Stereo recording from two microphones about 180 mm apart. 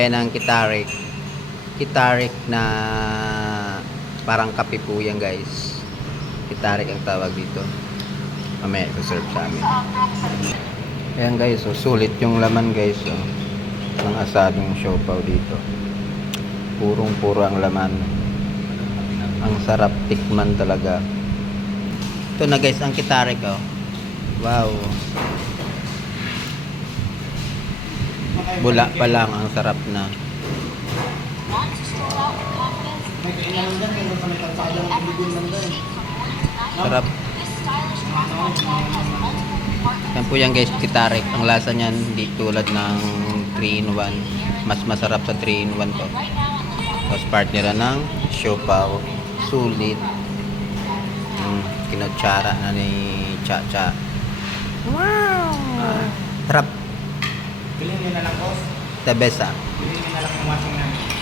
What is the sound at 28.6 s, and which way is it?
Speech, 10° right (ahead or behind).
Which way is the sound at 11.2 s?
10° left (ahead or behind).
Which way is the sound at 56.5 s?
15° left (ahead or behind).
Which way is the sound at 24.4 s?
15° right (ahead or behind).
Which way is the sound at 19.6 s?
Centre (ahead or behind).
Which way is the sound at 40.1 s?
5° right (ahead or behind).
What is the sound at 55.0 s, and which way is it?
Speech, 20° left (ahead or behind).